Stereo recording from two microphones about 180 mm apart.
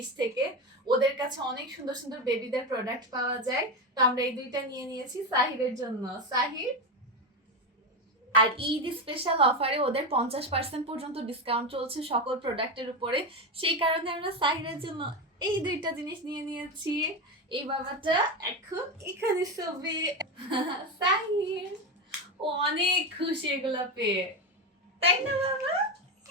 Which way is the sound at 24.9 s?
35° right (ahead or behind).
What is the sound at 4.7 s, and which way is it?
A woman's voice, 20° right (ahead or behind).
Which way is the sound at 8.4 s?
30° right (ahead or behind).